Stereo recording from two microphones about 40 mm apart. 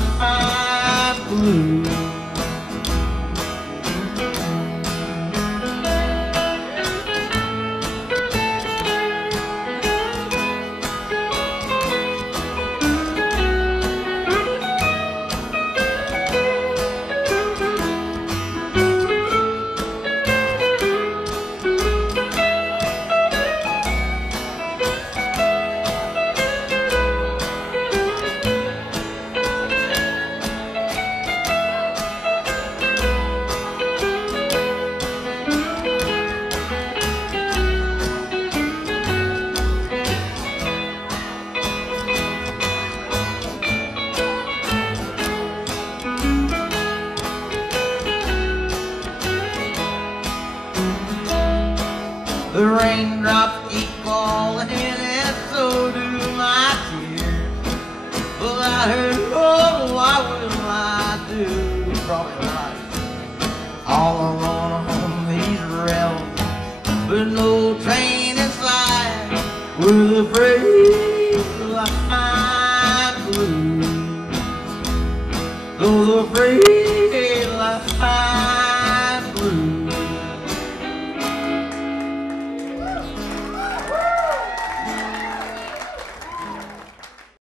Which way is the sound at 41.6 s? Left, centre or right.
Centre.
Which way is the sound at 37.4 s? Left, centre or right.
Centre.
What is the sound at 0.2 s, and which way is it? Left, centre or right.
Music, centre.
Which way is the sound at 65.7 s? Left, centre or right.
Centre.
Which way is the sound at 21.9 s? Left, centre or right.
Centre.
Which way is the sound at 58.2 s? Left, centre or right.
Centre.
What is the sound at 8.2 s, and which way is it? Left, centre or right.
Music, centre.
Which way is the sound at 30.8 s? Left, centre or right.
Centre.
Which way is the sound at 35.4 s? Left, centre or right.
Centre.